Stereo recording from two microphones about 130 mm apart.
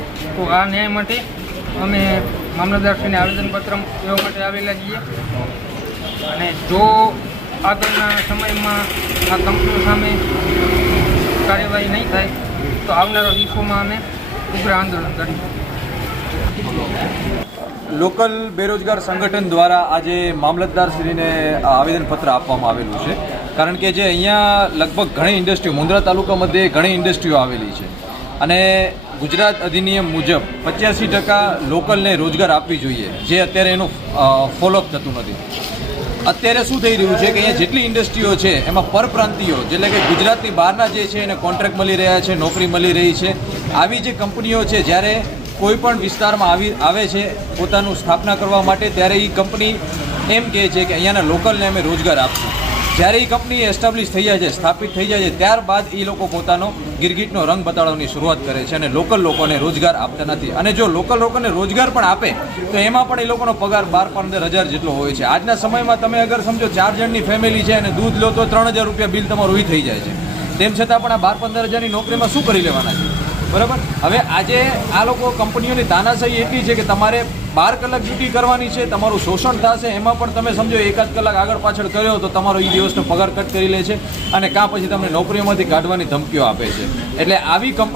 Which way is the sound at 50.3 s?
40° right (ahead or behind).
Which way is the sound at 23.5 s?
15° right (ahead or behind).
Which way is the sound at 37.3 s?
45° right (ahead or behind).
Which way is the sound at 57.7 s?
40° right (ahead or behind).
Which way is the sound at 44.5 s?
40° right (ahead or behind).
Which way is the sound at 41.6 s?
45° right (ahead or behind).